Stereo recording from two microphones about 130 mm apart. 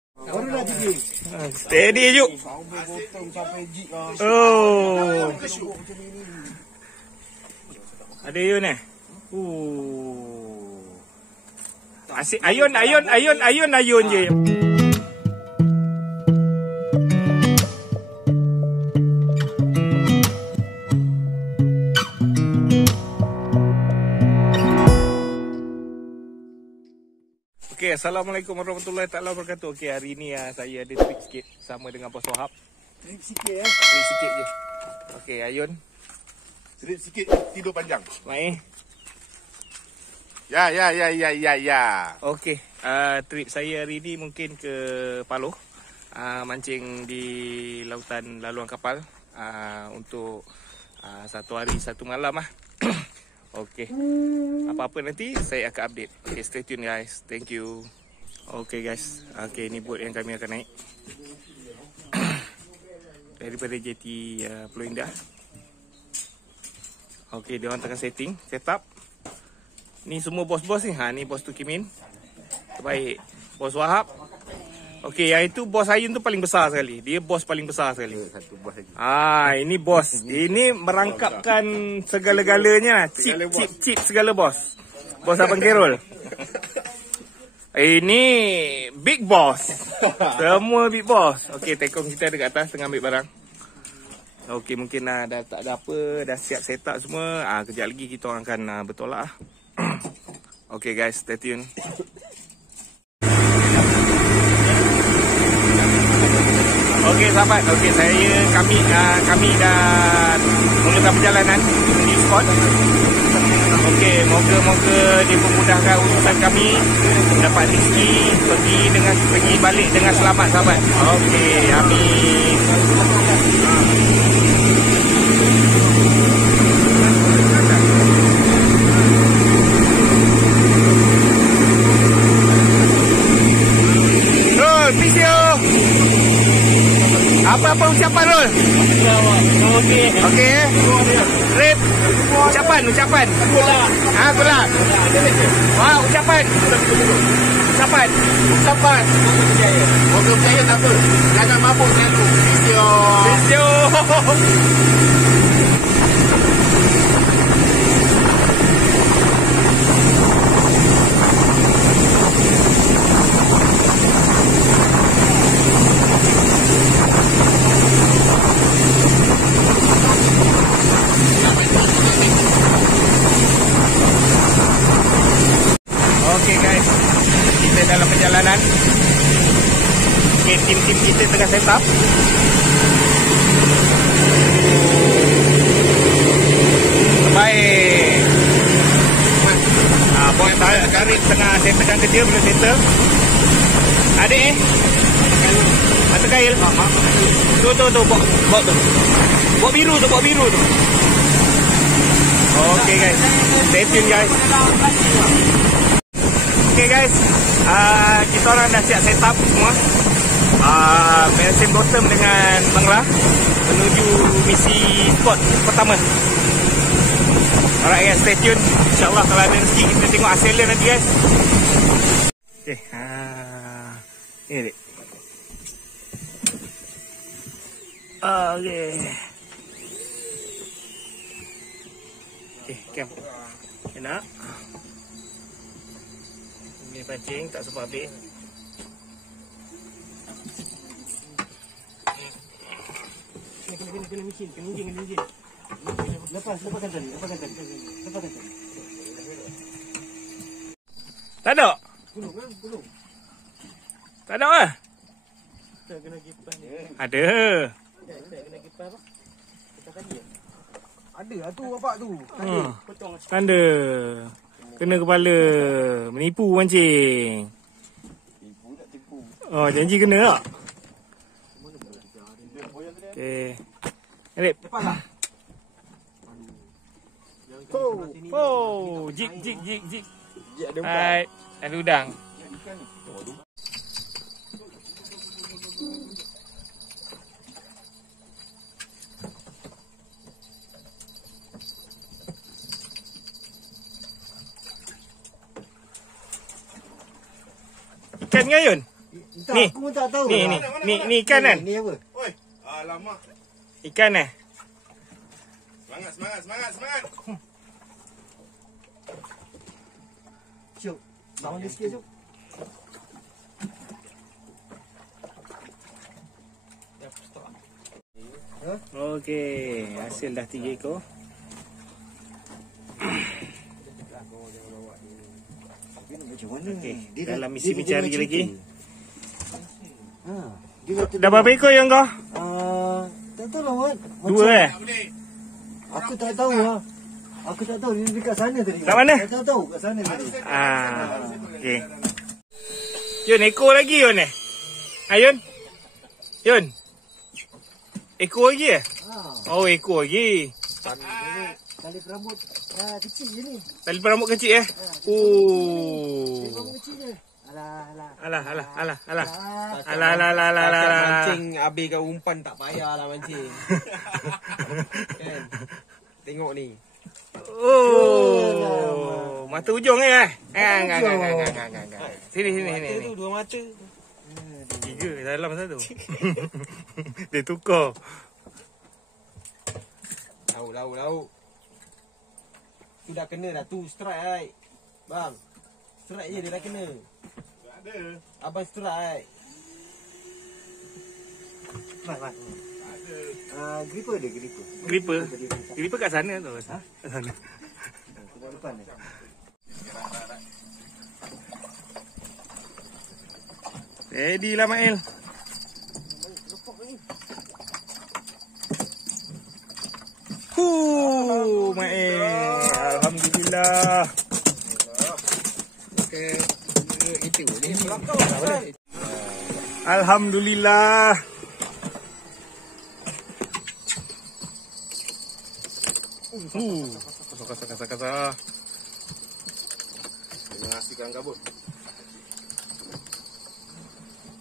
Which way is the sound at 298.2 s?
Centre (ahead or behind).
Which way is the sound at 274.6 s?
25° right (ahead or behind).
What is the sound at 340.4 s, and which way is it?
Speech, 10° left (ahead or behind).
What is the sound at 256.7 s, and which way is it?
Speech, centre (ahead or behind).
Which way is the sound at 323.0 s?
15° right (ahead or behind).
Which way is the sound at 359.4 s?
20° left (ahead or behind).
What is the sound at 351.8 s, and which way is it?
Speech, 20° left (ahead or behind).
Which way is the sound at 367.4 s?
Centre (ahead or behind).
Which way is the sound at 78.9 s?
10° left (ahead or behind).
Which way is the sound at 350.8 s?
70° left (ahead or behind).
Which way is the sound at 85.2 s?
10° left (ahead or behind).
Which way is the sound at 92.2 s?
10° right (ahead or behind).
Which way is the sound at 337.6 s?
15° left (ahead or behind).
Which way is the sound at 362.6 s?
80° left.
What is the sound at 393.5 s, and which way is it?
Speech, 15° left (ahead or behind).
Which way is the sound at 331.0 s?
10° left (ahead or behind).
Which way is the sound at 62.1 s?
Centre (ahead or behind).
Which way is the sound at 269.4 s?
50° right (ahead or behind).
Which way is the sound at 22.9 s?
Centre (ahead or behind).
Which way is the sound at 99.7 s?
15° left (ahead or behind).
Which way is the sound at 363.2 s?
5° right (ahead or behind).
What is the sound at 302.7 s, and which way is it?
A man's voice, 75° left (ahead or behind).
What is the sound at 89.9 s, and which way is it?
Speech, 50° right (ahead or behind).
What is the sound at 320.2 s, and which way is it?
Speech, 5° left (ahead or behind).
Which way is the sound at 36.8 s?
90° left.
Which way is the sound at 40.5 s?
Centre (ahead or behind).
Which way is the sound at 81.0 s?
40° left (ahead or behind).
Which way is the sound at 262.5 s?
50° right (ahead or behind).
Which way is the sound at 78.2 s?
30° right (ahead or behind).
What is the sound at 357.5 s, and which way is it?
A man's voice, 5° left (ahead or behind).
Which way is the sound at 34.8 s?
15° left (ahead or behind).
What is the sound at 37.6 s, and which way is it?
Speech, 75° left (ahead or behind).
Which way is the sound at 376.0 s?
Centre (ahead or behind).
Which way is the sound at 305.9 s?
65° left (ahead or behind).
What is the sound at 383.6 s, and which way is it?
Speech, 50° left (ahead or behind).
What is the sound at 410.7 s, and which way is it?
Music, 20° left (ahead or behind).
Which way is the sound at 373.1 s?
60° left (ahead or behind).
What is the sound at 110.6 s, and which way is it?
Speech, 20° left (ahead or behind).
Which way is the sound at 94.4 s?
15° left (ahead or behind).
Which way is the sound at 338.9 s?
5° left (ahead or behind).